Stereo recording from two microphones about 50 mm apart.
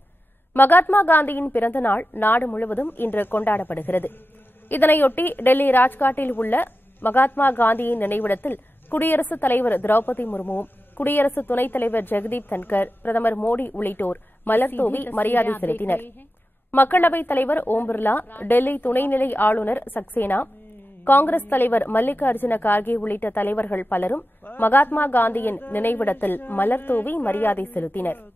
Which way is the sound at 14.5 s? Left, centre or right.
Left.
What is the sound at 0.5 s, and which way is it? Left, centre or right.
A woman's voice, left.